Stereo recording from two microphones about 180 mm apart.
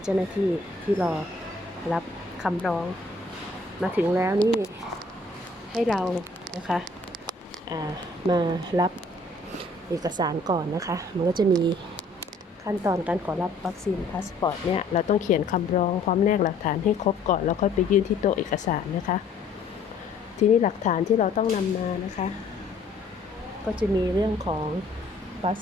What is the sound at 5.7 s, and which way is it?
Speech, centre (ahead or behind).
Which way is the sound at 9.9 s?
20° right (ahead or behind).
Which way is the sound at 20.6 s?
40° left (ahead or behind).